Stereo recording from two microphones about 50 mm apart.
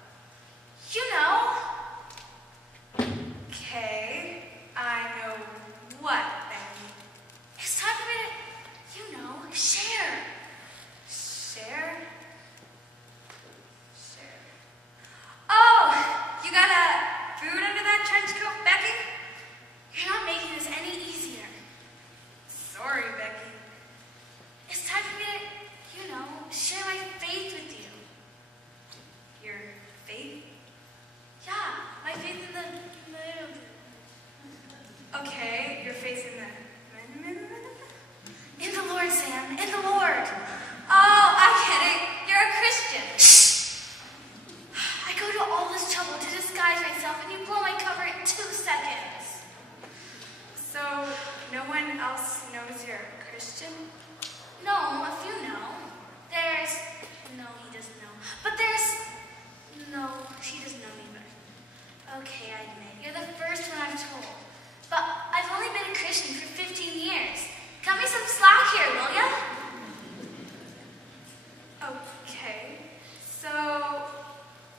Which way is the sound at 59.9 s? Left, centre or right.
Right.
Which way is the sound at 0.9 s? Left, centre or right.
Right.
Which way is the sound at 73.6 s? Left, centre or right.
Centre.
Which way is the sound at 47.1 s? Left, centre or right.
Centre.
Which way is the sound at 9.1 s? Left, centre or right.
Centre.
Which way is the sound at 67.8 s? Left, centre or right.
Centre.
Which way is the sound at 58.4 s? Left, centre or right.
Centre.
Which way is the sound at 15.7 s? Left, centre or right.
Centre.